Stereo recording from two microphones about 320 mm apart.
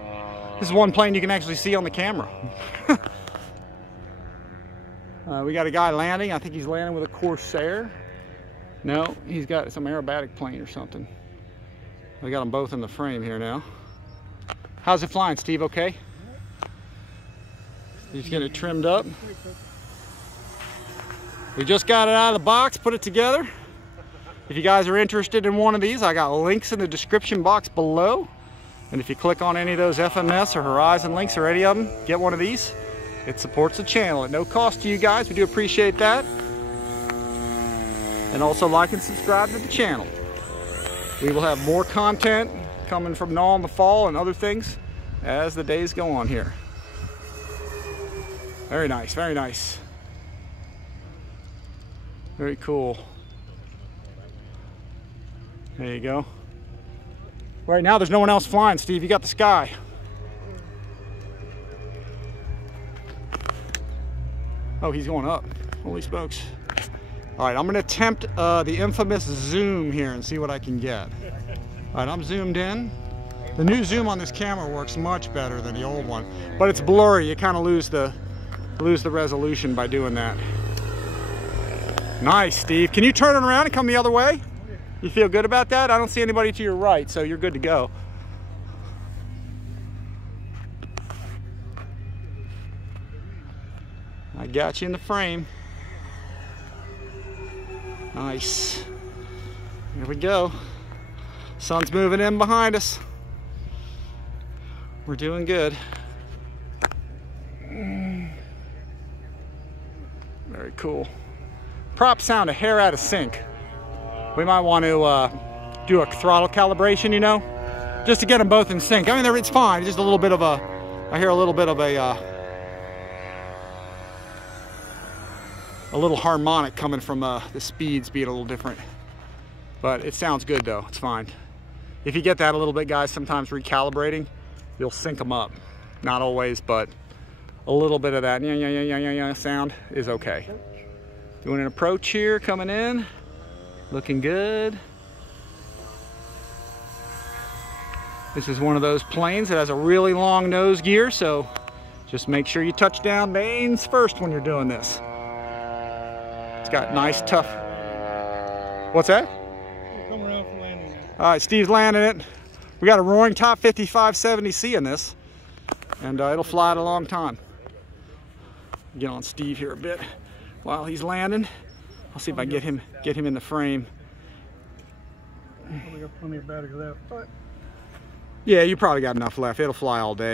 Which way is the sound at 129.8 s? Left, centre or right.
Centre.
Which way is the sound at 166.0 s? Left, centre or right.
Centre.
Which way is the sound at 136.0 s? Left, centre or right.
Centre.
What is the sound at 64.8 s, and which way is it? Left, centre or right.
Speech, centre.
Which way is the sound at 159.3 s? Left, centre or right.
Centre.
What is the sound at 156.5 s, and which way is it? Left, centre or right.
Speech, centre.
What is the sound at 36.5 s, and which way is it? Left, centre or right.
Vehicle, left.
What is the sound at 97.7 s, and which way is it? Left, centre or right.
Music, centre.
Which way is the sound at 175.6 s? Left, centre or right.
Centre.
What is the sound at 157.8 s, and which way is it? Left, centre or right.
Vehicle, centre.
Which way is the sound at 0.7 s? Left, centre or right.
Centre.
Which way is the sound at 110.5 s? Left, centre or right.
Centre.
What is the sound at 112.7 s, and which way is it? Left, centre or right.
Speech, centre.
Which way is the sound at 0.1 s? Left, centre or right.
Centre.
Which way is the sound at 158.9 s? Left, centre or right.
Centre.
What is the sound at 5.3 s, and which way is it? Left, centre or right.
Speech, centre.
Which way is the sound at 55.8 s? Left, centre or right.
Centre.